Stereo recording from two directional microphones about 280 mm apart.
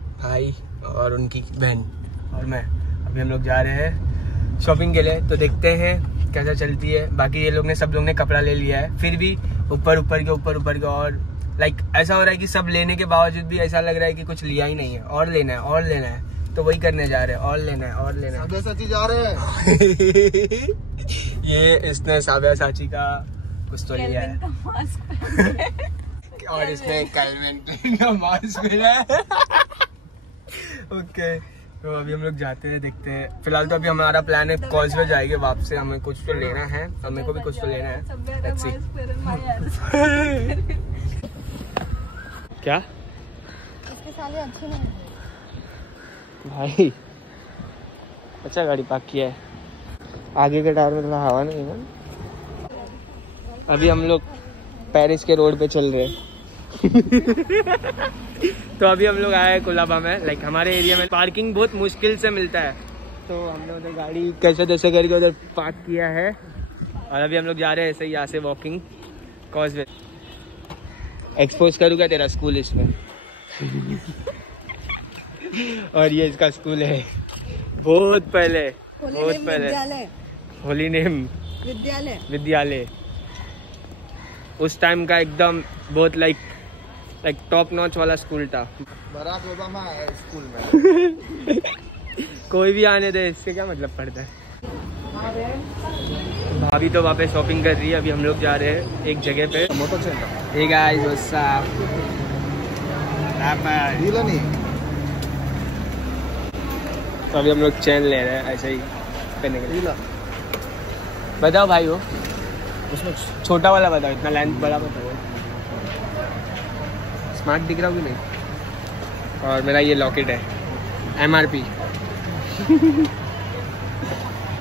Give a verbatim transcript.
भाई और उनकी बहन और मैं अभी हम लोग जा रहे हैं शॉपिंग के लिए। तो देखते हैं कैसा चलती है। बाकी ये लोग ने सब लोग ने कपड़ा ले लिया है, फिर भी ऊपर ऊपर के ऊपर ऊपर के और लाइक ऐसा हो रहा है कि सब लेने के बावजूद भी ऐसा लग रहा है कि कुछ लिया ही नहीं है, और लेना है और लेना है। तो वही करने जा रहे हैं, और लेना है और लेना है। साब्यासाची जा रहे हैं। ये इसने साब्यासाची का कुछ तो लिया है और इसने कैल्विन का मास्क मिला है। ओके तो अभी हम लोग जाते हैं, देखते हैं। फिलहाल तो अभी हमारा प्लान है कॉलेज जाएंगे वापस। हमें कुछ तो लेना है, हमें को भी कुछ तो लेना है। लेट्स सी क्या इसके साले अच्छे नहीं भाई। अच्छा गाड़ी पार्क किया है, आगे के टायर में थोड़ा हवा नहीं ना। अभी हम लोग पेरिस के रोड पे चल रहे हैं। तो अभी हम लोग आए कोलाबा में। लाइक हमारे एरिया में पार्किंग बहुत मुश्किल से मिलता है, तो हमने उधर गाड़ी कैसे तैसे करके उधर पार्क किया है। और अभी हम लोग जा रहे हैं ऐसे ही यहाँ से वॉकिंग कॉजवे। एक्सपोज करूँगा तेरा स्कूल इसमें। और ये इसका स्कूल है, बहुत पहले बहुत पहले होली नेम विद्यालय विद्यालय उस टाइम का एकदम बहुत लाइक लाइक टॉप नॉच वाला स्कूल था। बराक ओबामा स्कूल में कोई भी आने दे, इससे क्या मतलब पड़ता है। भाभी तो वहाँ पे शॉपिंग कर रही है। अभी हम लोग जा रहे हैं एक जगह पे। Hey guys, what's up? तो अभी हम लोग चैन ले रहे हैं ऐसे ही पहनने के लिए। बताओ भाई, वो उसमें छोटा वाला बताओ, इतना लेंथ बड़ा बताओ। स्मार्ट दिख रहा हो कि नहीं। और मेरा ये लॉकेट है, एम आर पी।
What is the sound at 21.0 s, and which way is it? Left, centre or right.
Speech, right.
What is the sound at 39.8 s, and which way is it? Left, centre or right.
Speech, centre.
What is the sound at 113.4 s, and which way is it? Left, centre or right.
Speech, centre.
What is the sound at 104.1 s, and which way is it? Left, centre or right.
Speech, centre.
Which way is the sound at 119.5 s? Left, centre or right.
Centre.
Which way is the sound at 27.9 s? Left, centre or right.
Right.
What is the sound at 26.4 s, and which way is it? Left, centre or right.
Speech, centre.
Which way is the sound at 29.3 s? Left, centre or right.
Left.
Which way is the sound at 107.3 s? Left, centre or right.
Centre.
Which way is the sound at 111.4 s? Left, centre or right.
Centre.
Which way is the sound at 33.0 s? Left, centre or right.
Centre.